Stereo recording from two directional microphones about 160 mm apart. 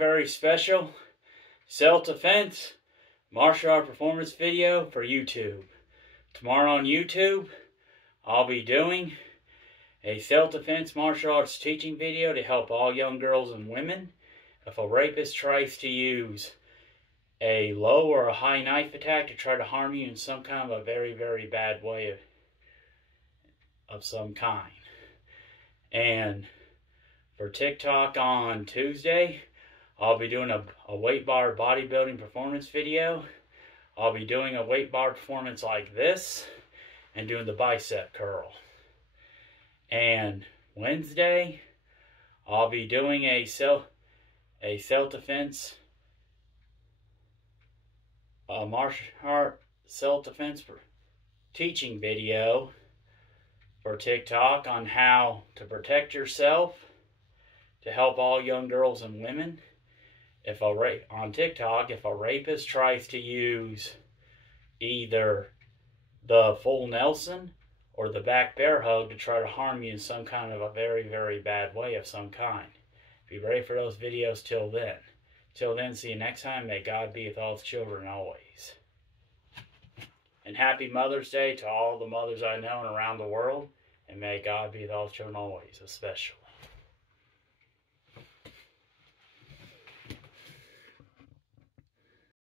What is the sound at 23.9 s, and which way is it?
Speech, 35° right (ahead or behind).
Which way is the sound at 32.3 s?
35° right (ahead or behind).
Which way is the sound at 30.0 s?
40° right (ahead or behind).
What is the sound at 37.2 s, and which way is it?
Speech, 40° right (ahead or behind).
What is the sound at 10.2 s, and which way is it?
Speech, 40° right (ahead or behind).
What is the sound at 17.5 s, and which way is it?
Speech, 35° right (ahead or behind).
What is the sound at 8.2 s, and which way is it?
Speech, 45° right (ahead or behind).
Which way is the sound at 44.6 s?
40° right (ahead or behind).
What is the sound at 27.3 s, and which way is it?
Speech, 35° right (ahead or behind).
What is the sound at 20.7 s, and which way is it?
Speech, 45° right (ahead or behind).